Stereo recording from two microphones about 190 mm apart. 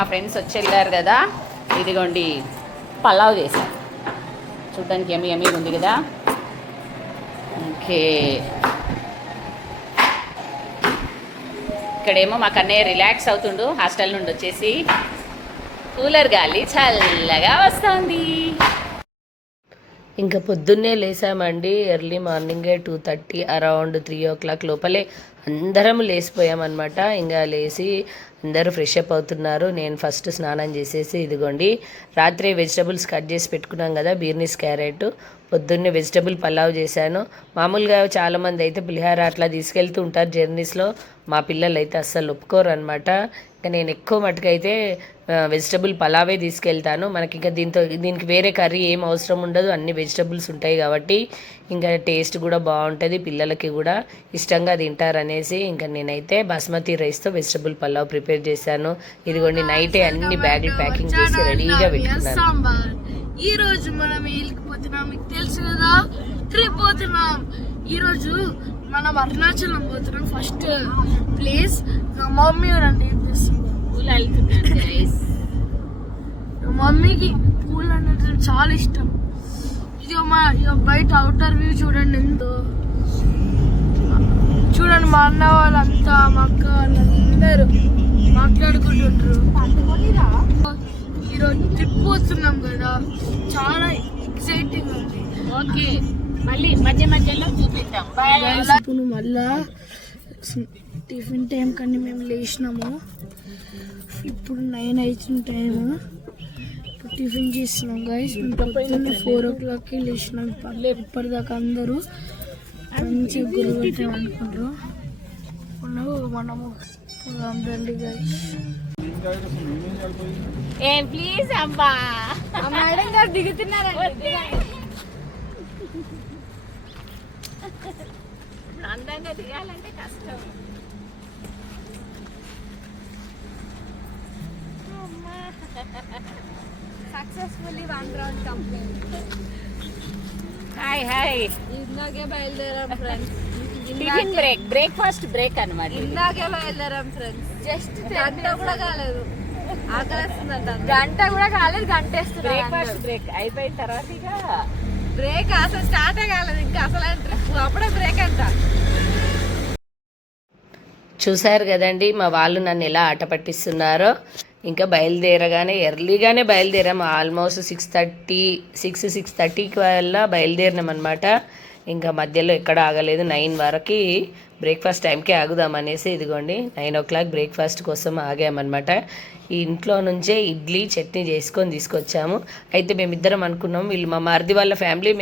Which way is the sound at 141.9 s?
30° left (ahead or behind).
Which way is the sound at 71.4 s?
5° left (ahead or behind).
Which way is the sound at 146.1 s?
5° left (ahead or behind).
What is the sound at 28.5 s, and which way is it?
Speech, 5° left (ahead or behind).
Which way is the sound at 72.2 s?
10° left (ahead or behind).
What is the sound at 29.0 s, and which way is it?
Speech, 10° right (ahead or behind).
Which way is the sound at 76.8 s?
15° left (ahead or behind).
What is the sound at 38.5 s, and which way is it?
A woman's voice, 5° left (ahead or behind).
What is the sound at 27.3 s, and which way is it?
Speech, 5° right (ahead or behind).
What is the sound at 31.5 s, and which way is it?
Speech, 35° right (ahead or behind).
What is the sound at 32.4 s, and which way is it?
Speech, centre (ahead or behind).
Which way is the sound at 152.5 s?
10° right (ahead or behind).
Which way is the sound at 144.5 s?
10° right (ahead or behind).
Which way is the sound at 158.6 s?
70° left (ahead or behind).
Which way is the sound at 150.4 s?
5° left (ahead or behind).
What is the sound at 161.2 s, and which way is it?
Speech, centre (ahead or behind).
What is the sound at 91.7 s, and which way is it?
Speech, centre (ahead or behind).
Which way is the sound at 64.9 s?
Centre (ahead or behind).